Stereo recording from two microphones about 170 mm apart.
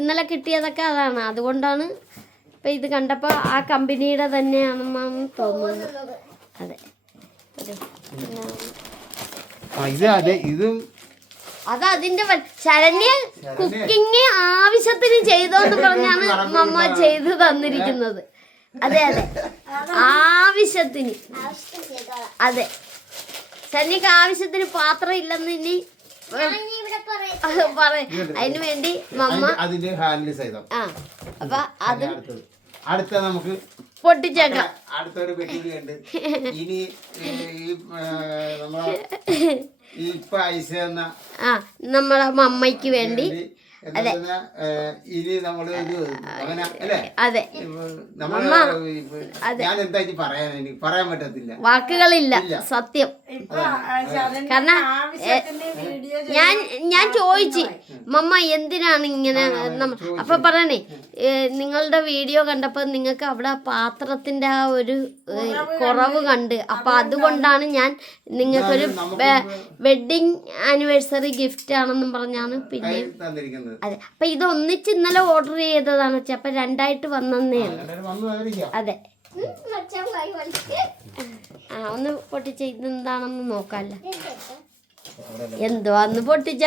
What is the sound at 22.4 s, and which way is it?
A woman's voice, 10° left (ahead or behind).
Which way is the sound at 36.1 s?
Centre (ahead or behind).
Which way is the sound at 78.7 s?
10° left (ahead or behind).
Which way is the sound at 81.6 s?
5° left (ahead or behind).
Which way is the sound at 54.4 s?
5° left (ahead or behind).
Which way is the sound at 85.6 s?
Centre (ahead or behind).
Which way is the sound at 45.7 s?
Centre (ahead or behind).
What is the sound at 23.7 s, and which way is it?
A woman's voice, 10° left (ahead or behind).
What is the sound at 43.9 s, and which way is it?
A woman's voice, centre (ahead or behind).